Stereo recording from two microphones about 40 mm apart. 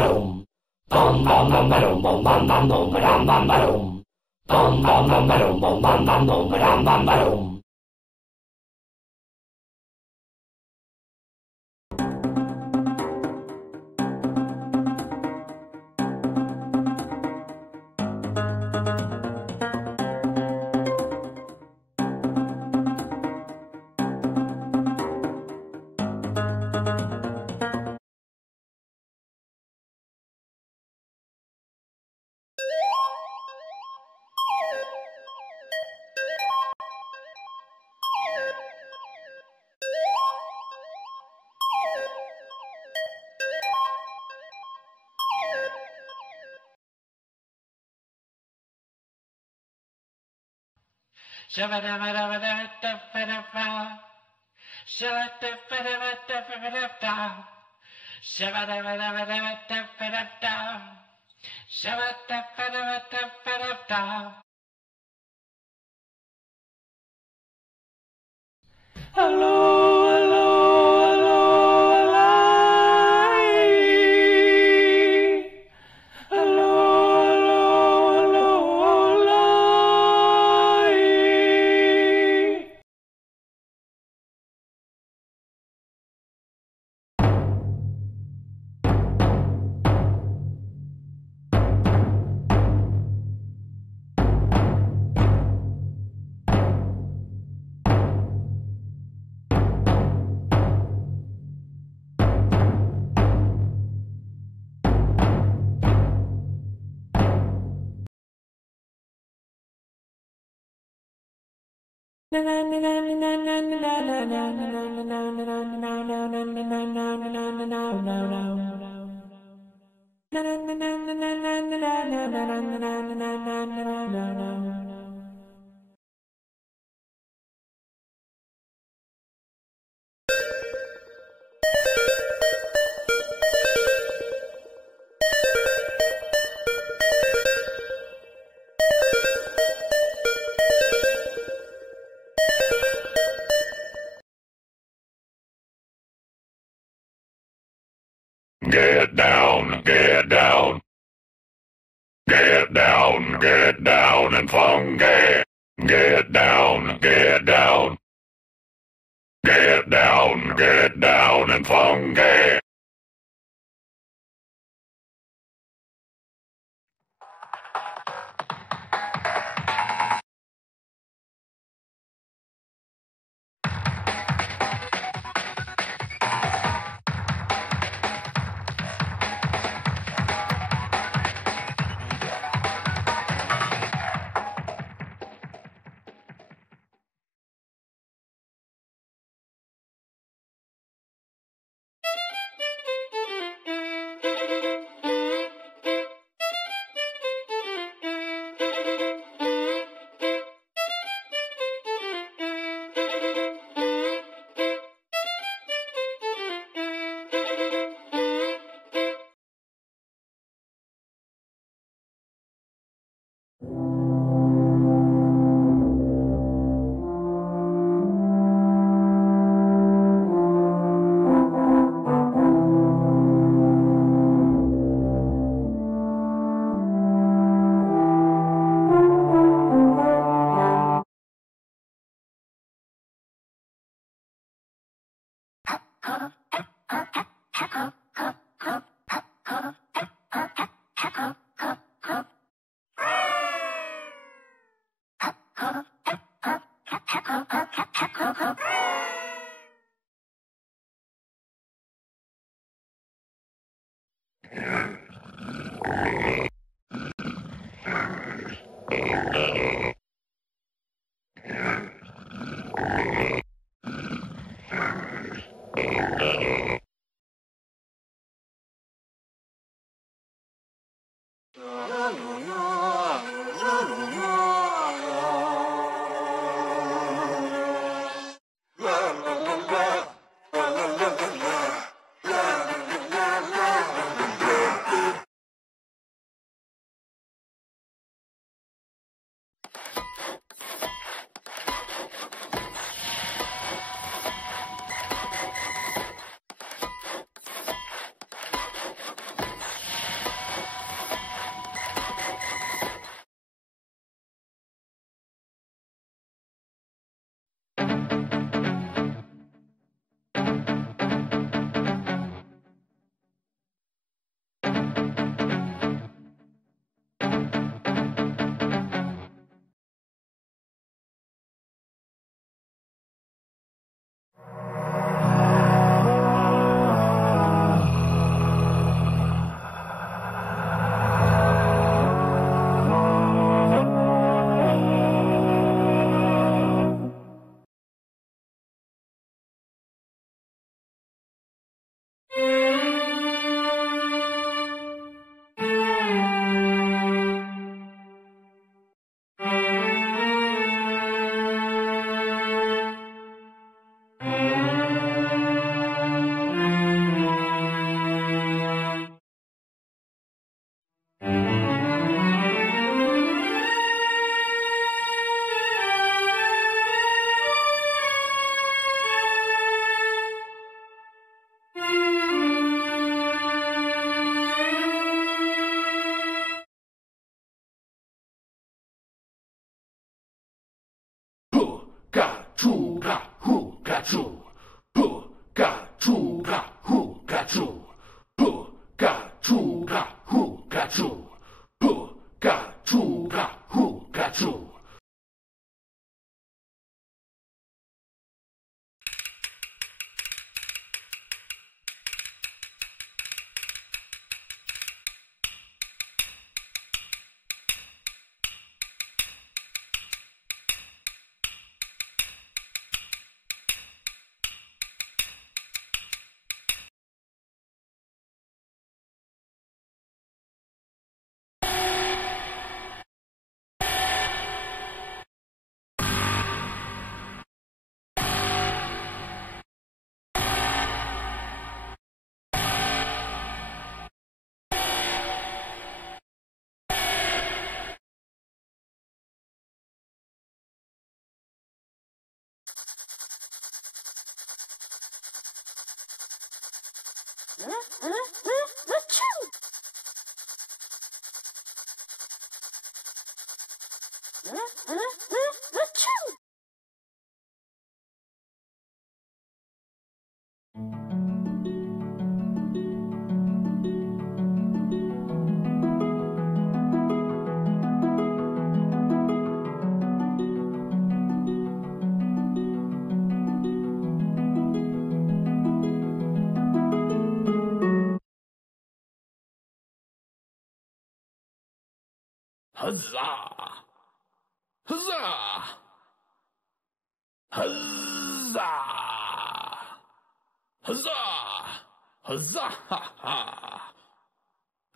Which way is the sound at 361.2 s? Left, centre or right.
Left.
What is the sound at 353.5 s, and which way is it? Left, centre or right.
Music, left.